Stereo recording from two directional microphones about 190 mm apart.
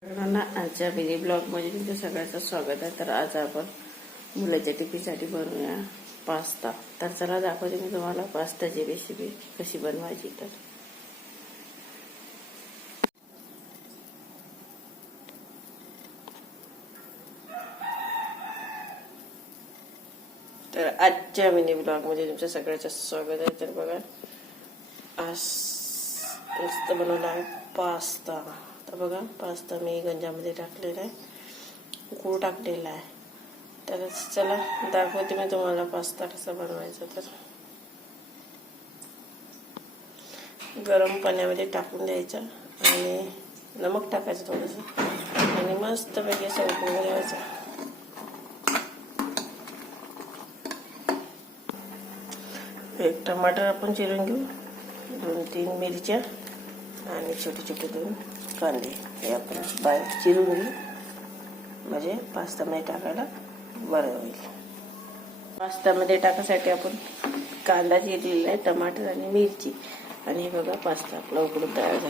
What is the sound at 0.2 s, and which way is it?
A woman's voice, 10° left (ahead or behind).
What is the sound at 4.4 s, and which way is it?
A woman's voice, 15° left (ahead or behind).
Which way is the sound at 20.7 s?
Centre (ahead or behind).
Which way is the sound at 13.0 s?
45° right (ahead or behind).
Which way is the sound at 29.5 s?
Centre (ahead or behind).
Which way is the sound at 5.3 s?
Centre (ahead or behind).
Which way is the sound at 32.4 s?
Centre (ahead or behind).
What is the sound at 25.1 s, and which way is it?
Speech, centre (ahead or behind).